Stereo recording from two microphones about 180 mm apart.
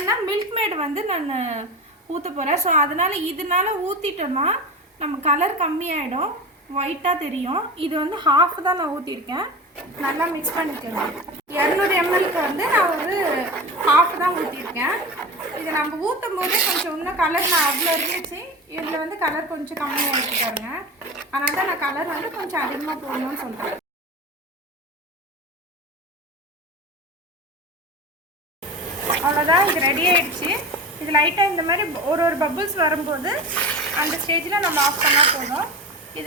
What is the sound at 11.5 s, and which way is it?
Speech, 15° right (ahead or behind).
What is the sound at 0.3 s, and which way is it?
A woman's voice, 30° right (ahead or behind).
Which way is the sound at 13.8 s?
15° right (ahead or behind).